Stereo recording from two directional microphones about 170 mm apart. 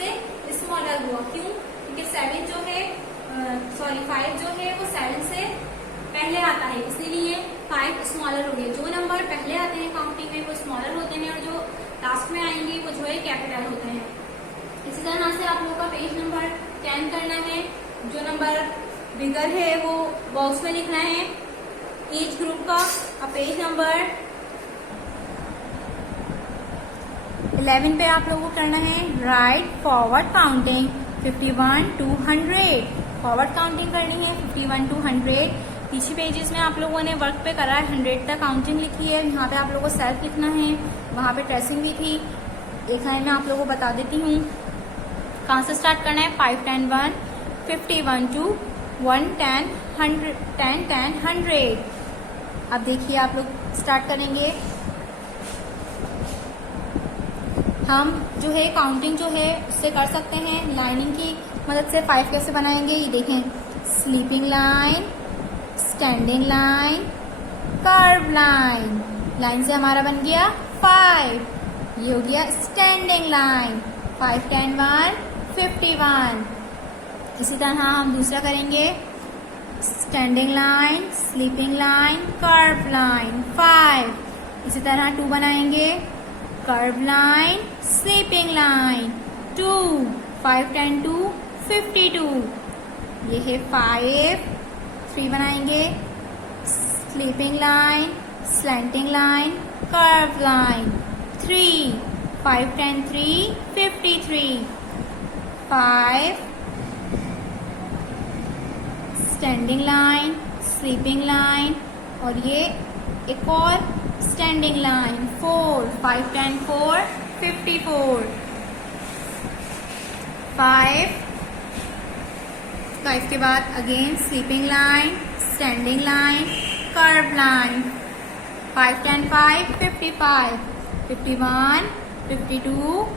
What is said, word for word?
Smaller हुआ। क्यों? क्योंकि सेवन जो है सॉरी फाइव जो है वो सेवन से पहले आता है, इसीलिए फाइव स्मॉलर हो गया। जो नंबर पहले आते हैं काउंटिंग में वो स्मॉलर होते हैं और जो लास्ट में आएंगे वो जो है कैपिटल होते हैं। इसी तरह से आप लोगों का पेज नंबर टेन करना है। जो नंबर बिगर है वो बॉक्स में लिखना है एज ग्रुप का। अब पेज नंबर इलेवन पे आप लोगों को करना है right forward counting fifty one two hundred. Forward counting करनी है फिफ्टी वन टू हंड्रेड। पीछे पेजेस में आप लोगों ने वर्क पे करा है हंड्रेड तक काउंटिंग लिखी है। यहाँ पे आप लोगों को सेल्फ लिखना है, वहाँ पे ट्रेसिंग भी थी। एक लाइन में आप लोगों को बता देती हूँ कहाँ से स्टार्ट करना है। Five ten one, fifty one two, one ten hundred, ten ten hundred. अब देखिए आप लोग स्टार्ट करेंगे। हम जो है काउंटिंग जो है उससे कर सकते हैं लाइनिंग की मदद से। फाइव कैसे बनाएंगे ये देखें, sleeping line, standing line, curve line. Line से हमारा बन गया फाइव, ये हो गया standing line. Five ten one, fifty one. इसी तरह हम दूसरा करेंगे standing line, sleeping line, curve line, five. इसी तरह टू बनाएंगे curve line, sleeping line, to. Five ten to, fifty to. ये है फाइव। थ्री बनाएंगे sleeping line, slanting line, curve line, three. Five ten three, fifty three. Five standing line, sleeping line और ये एक और standing line, four. Five ten four, fifty four. Five five के बाद again sleeping line, standing line, curve line. Five ten five, fifty five. Fifty one, fifty to,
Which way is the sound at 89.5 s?
20° left (ahead or behind).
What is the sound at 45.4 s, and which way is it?
A woman's voice, 5° left (ahead or behind).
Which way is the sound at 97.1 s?
20° left (ahead or behind).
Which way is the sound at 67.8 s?
20° left (ahead or behind).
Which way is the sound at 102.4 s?
20° left (ahead or behind).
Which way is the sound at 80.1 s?
20° left (ahead or behind).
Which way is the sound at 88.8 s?
20° left (ahead or behind).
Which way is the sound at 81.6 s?
20° left (ahead or behind).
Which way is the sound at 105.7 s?
20° left (ahead or behind).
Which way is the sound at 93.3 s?
20° left (ahead or behind).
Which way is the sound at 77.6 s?
15° left (ahead or behind).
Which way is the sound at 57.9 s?
20° left (ahead or behind).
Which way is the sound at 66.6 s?
20° left (ahead or behind).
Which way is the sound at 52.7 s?
15° left (ahead or behind).